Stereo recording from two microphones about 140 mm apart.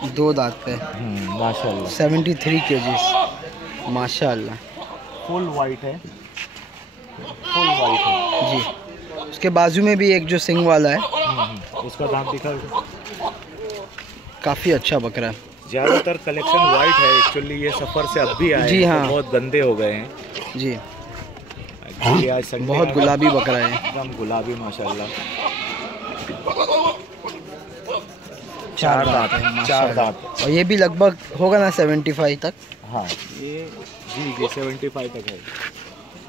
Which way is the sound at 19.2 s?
60° left (ahead or behind).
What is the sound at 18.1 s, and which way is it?
Speech, 85° left.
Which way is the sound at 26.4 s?
50° right (ahead or behind).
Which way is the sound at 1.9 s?
Centre (ahead or behind).